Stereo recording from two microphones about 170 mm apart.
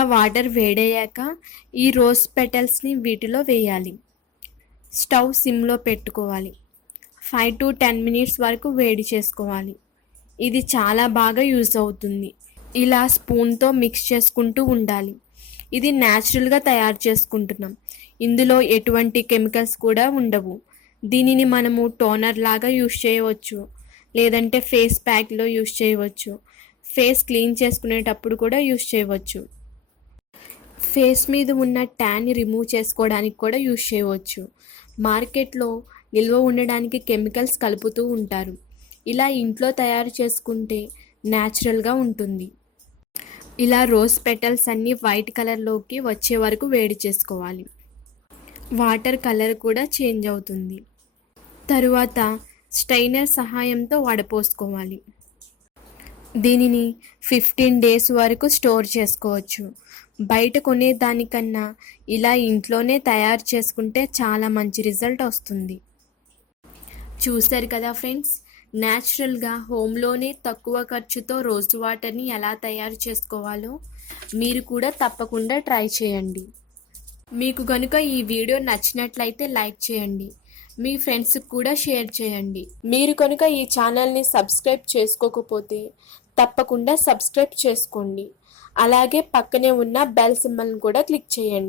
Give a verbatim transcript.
Water వేడయ్యాక ఈ rose పెటల్స్ని వీటిలో వేయాలి. స్టవ్ సిమ్లో పెట్టుకోవాలి. ఫైవ్ టు టెన్ మినిట్స్ వరకు వేడి చేసుకోవాలి. ఇది చాలా బాగా యూజ్ అవుతుంది. ఇలా స్పూన్తో మిక్స్ చేసుకుంటూ ఉండాలి. ఇది న్యాచురల్గా తయారు చేసుకుంటున్నాం. ఇందులో ఎటువంటి కెమికల్స్ కూడా ఉండవు. దీనిని మనము టోనర్ లాగా యూజ్ చేయవచ్చు, లేదంటే ఫేస్ ప్యాక్లో యూజ్ చేయవచ్చు, ఫేస్ క్లీన్ చేసుకునేటప్పుడు కూడా యూజ్ చేయవచ్చు, ఫేస్ మీద ఉన్న ట్యాన్ని రిమూవ్ చేసుకోవడానికి కూడా యూజ్ చేయవచ్చు. మార్కెట్లో నిల్వ ఉండడానికి కెమికల్స్ కలుపుతూ ఉంటారు. ఇలా ఇంట్లో తయారు చేసుకుంటే న్యాచురల్గా ఉంటుంది. ఇలా రోజ్ పెటల్స్ అన్నీ వైట్ కలర్లోకి వచ్చే వరకు వేడి చేసుకోవాలి. వాటర్ కలర్ కూడా చేంజ్ అవుతుంది. తరువాత స్ట్రైనర్ సహాయంతో వడపోసుకోవాలి. దీనిని ఫిఫ్టీన్ డేస్ వరకు స్టోర్ చేసుకోవచ్చు. బయట కొనే దానికన్నా ఇలా ఇంట్లోనే తయారు చేసుకుంటే చాలా మంచి రిజల్ట్ వస్తుంది. చూశారు కదా ఫ్రెండ్స్, న్యాచురల్గా హోమ్లోనే తక్కువ ఖర్చుతో రోజ్ వాటర్ని ఎలా తయారు చేసుకోవాలో మీరు కూడా తప్పకుండా ట్రై చేయండి. మీకు కనుక ఈ వీడియో నచ్చినట్లయితే లైక్ చేయండి, మీ ఫ్రెండ్స్కి కూడా షేర్ చేయండి. మీరు కనుక ఈ ఛానల్ని సబ్స్క్రైబ్ చేసుకోకపోతే తప్పకుండా సబ్స్క్రైబ్ చేసుకోండి. అలాగే పక్కనే ఉన్న బెల్ సింబల్ని కూడా క్లిక్ చేయండి.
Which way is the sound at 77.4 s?
40° left (ahead or behind).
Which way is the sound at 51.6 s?
45° left (ahead or behind).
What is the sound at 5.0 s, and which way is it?
A woman's voice, 40° left (ahead or behind).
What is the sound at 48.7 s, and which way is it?
A woman's voice, 45° left (ahead or behind).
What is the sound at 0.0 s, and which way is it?
Speech, 40° left (ahead or behind).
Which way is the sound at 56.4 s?
45° left (ahead or behind).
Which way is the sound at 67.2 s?
40° left (ahead or behind).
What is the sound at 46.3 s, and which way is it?
A woman's voice, 40° left (ahead or behind).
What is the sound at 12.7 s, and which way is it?
A woman's voice, 50° left (ahead or behind).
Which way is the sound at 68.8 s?
40° left (ahead or behind).